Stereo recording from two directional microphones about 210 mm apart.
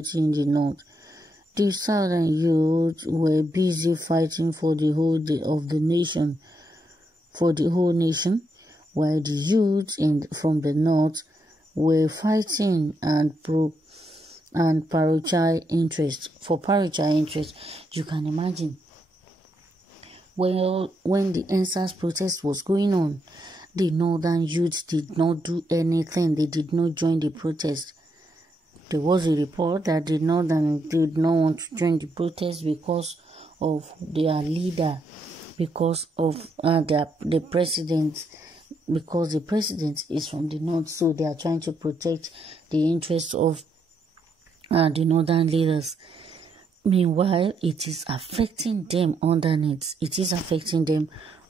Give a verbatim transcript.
in the north. The southern youth were busy fighting for the whole day of the nation, for the whole nation, while the youth in from the north were fighting and pro and parochial interest for parochial interest. You can imagine. Well, when the N S A S protest was going on, the northern youth did not do anything. They did not join the protest. There was a report that the northern did not want to join the protest because of their leader, because of uh, their, the president, because the president is from the north, so they are trying to protect the interests of uh, the northern leaders. Meanwhile, it is affecting them underneath. It is affecting them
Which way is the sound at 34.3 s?
25° right (ahead or behind).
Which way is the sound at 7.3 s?
20° right (ahead or behind).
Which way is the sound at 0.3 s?
20° right (ahead or behind).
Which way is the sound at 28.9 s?
20° right (ahead or behind).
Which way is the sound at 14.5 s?
15° right (ahead or behind).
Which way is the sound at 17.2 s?
25° right (ahead or behind).